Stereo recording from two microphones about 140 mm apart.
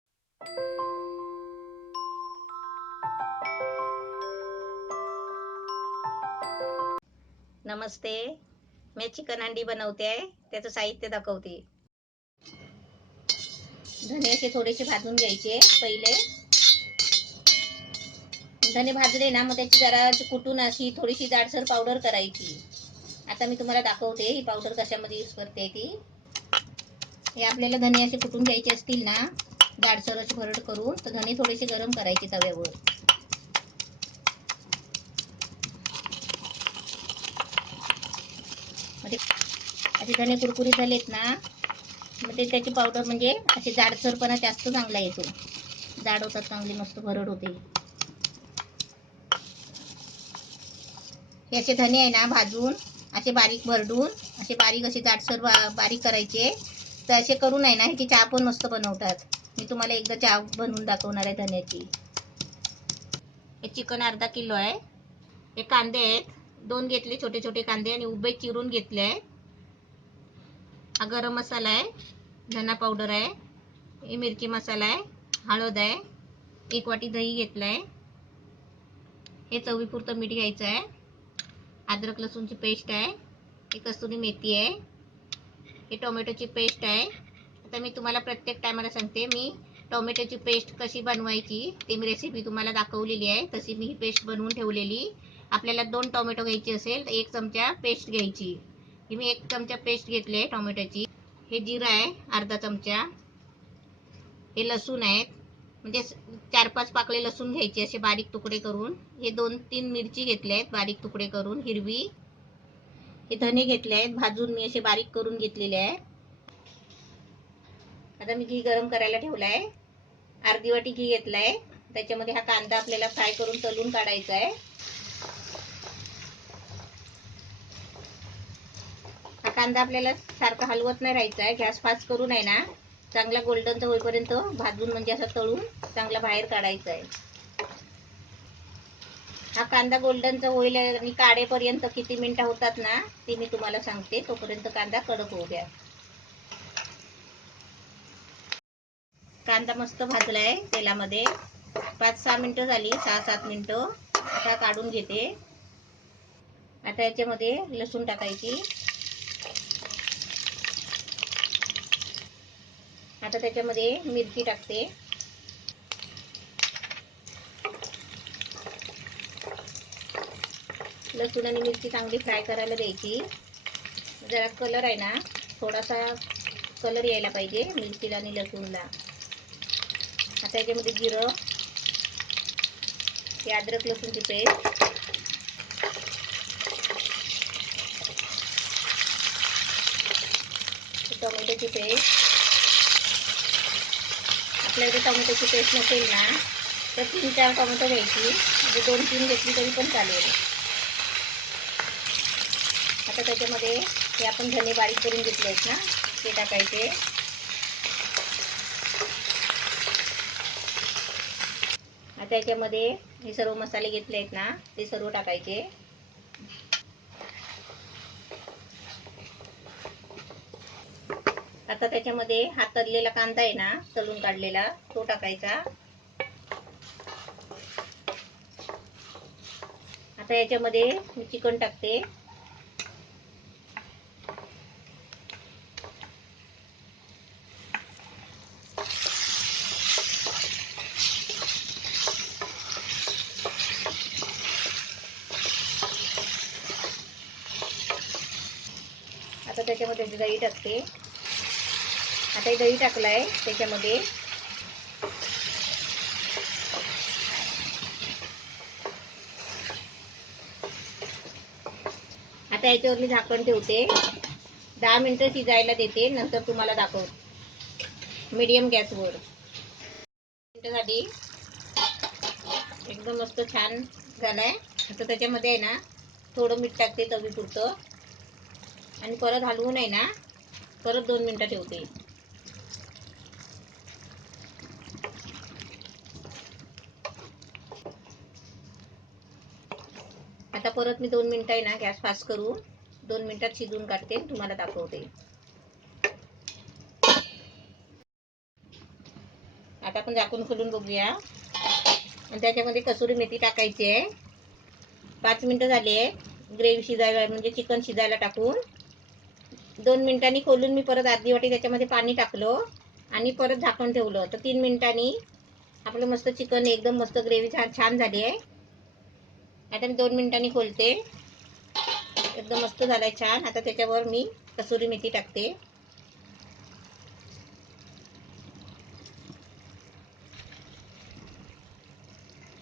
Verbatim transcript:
नमस्ते, मी chicken अंडी बनवते आहे. त्याचं साहित्य दाखवते. धने असे थोडेसे भाजून घ्यायचे. पहिले धने भाजले ना, मग त्याची जरा कुटून अशी थोडीशी जाडसर पावडर करायची. आता मी तुम्हाला दाखवते ही पावडर कशामध्ये यूज करते ती. हे आपल्याला धने असे कुटून घ्यायचे असतील ना, जाडसर अशी भरड करून, तर धने थोडेसे गरम करायचे तव्यावर. असे धने कुरकुरीत झालेत ना, मग ते त्याची पावडर म्हणजे असे जाडसरपणा जास्त चांगला येतो. जाड होतात, चांगली मस्त भरड होते. हे असे धने आहे ना भाजून असे बारीक भरडून असे बारीक असे जाडसर बारीक करायचे. तर असे करून आहे ना ह्याची चहा पण मस्त बनवतात. मी तुम्हाला एकदा चहा बनवून दाखवणार आहे धन्याची. हे चिकन अर्धा किलो आहे. हे कांदे आहेत, दोन घेतले छोटे छोटे कांदे आणि उभे चिरून घेतले आहे. हा गरम मसाला आहे, धना पावडर आहे, हे मिरची मसाला आहे, हळद आहे, एक वाटी दही घेतलं आहे. हे चवीपुरतं मीठ घ्यायचं आहे. अद्रक लसूणची पेस्ट आहे, हे कसुरी मेथी आहे, हे टोमॅटोची पेस्ट आहे. आता मी तुम्हाला प्रत्येक टायमाला सांगते, मी टोमॅटोची पेस्ट कशी बनवायची ते मी रेसिपी तुम्हाला दाखवलेली आहे. तशी मी ही पेस्ट बनवून ठेवलेली. आपल्याला दोन टोमॅटो घ्यायची असेल तर एक चमचा पेस्ट घ्यायची. ही मी एक चमचा पेस्ट घेतली टोमॅटोची. हे जिरा आहे अर्धा चमचा. हे लसूण आहेत, म्हणजे चार पाच पाकळे लसूण घ्यायचे असे बारीक तुकडे करून. हे दोन तीन मिरची घेतल्या आहेत बारीक तुकडे करून हिरवी. हे धने घेतले आहेत भाजून मी असे बारीक करून घेतलेले आहे. आता मी घी गरम करायला ठेवला आहे. अर्धी वाटी घी घेतला आहे. त्याच्यामध्ये हा कांदा आपल्याला फ्राय करून तळून काढायचा आहे. हा कांदा आपल्याला सारखा हलवत नाही राहायचा आहे. गॅस फास्ट करून आहे ना चांगला गोल्डन होईपर्यंत भाजून म्हणजे असं तळून चांगला बाहेर काढायचा आहे. हा कांदा गोल्डनचा होईल आणि काढेपर्यंत किती मिनिटं होतात ना ते मी तुम्हाला सांगते. तोपर्यंत कांदा कडक होऊ द्या. कांदा मस्त भाजलाय तेलामध्ये. पाच सहा मिनिटं झाली, सहा सात मिनिटं. आता काढून घेते. आता याच्यामध्ये लसूण टाकायची. आता त्याच्यामध्ये मिरची टाकते. लसूण आणि मिरची चांगली फ्राय करायला द्यायची. जरा कलर आहे ना, थोडासा कलर यायला पाहिजे मिरचीला आणि लसूणला. आता याच्यामध्ये जिरं, हे अद्रक लसूणची पेस्ट, टोमॅटोची पेस्ट. आपल्याकडे टोमॅटोची पेस्ट नसेल ना तर तीन चार टोमॅटो घ्यायची, म्हणजे दोन तीन घेतली तरी पण चालेल. आता त्याच्यामध्ये हे आपण धने बारीक करून घेतले आहेत ना ते टाकायचे. आता याच्यामध्ये हे सर्व मसाले घेतले आहेत ना ते सर्व टाकायचे. आता त्याच्यामध्ये हा तळलेला कांदा आहे ना, तळून काढलेला, तो टाकायचा. आता याच्यामध्ये मी चिकन टाकते. आता त्याच्यामध्ये दही टाकते. आता दही टाकलाय त्याच्यामध्ये. आता याच्यावर मी झाकण ठेवते, दहा मिनिटं शिजायला देते, नंतर तुम्हाला दाखवते मीडियम गॅसवर. मिनिटासाठी एकदम मस्त छान झालाय. आता त्याच्यामध्ये आहे ना थोडं मीठ टाकते चवीपुरतं आणि परत हलवून आहे ना परत दोन मिनिटं ठेवते. आता परत मी दोन मिनिटं आहे ना गॅस फास्ट करून दोन मिनिटात शिजवून काढते, तुम्हाला दाखवते. आता आपण झाकून खोलून बघूया आणि त्याच्यामध्ये कसुरी मेथी टाकायची आहे. पाच मिनिटं झाली आहे ग्रेव्ही शिजायला, म्हणजे चिकन शिजायला टाकून. दोन मिनिटांनी खोलून मी परत अर्धी वाटी त्याच्यामध्ये पाणी टाकलं आणि परत झाकण ठेवलं. तर तीन मिनिटांनी आपलं मस्त चिकन एकदम मस्त ग्रेव्ही छान छान झाली आहे. आता मी दोन मिनिटांनी खोलते, एकदम मस्त झालाय छान. आता त्याच्यावर मी कसुरी मेथी टाकते.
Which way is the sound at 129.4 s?
65° right (ahead or behind).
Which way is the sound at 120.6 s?
60° right (ahead or behind).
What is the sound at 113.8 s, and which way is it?
A woman's voice, 15° right (ahead or behind).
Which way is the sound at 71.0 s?
5° right (ahead or behind).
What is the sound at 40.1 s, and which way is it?
Speech, 15° right (ahead or behind).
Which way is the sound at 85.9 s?
Centre (ahead or behind).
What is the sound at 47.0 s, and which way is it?
Speech, 30° right (ahead or behind).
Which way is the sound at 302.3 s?
70° right (ahead or behind).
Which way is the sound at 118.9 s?
70° right (ahead or behind).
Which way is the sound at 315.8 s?
75° right (ahead or behind).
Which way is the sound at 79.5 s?
5° left (ahead or behind).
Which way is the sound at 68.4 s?
10° right (ahead or behind).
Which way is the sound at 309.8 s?
60° right (ahead or behind).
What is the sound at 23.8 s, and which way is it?
A woman's voice, 55° right (ahead or behind).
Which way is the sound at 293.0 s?
70° right (ahead or behind).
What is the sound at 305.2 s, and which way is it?
A woman's voice, 65° right (ahead or behind).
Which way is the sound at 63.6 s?
5° right (ahead or behind).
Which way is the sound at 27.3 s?
30° right (ahead or behind).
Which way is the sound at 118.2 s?
65° right (ahead or behind).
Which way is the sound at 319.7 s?
65° right (ahead or behind).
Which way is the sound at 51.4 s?
30° right (ahead or behind).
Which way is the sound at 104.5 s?
Centre (ahead or behind).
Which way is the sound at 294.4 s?
70° right (ahead or behind).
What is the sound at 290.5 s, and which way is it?
A woman's voice, 65° right (ahead or behind).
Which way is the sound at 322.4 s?
55° right (ahead or behind).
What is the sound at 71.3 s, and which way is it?
A woman's voice, 5° right (ahead or behind).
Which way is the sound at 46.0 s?
20° right (ahead or behind).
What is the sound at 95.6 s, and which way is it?
A woman's voice, centre (ahead or behind).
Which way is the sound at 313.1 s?
75° right (ahead or behind).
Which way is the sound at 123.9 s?
65° right (ahead or behind).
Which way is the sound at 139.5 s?
55° right (ahead or behind).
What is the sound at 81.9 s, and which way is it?
A woman's voice, centre (ahead or behind).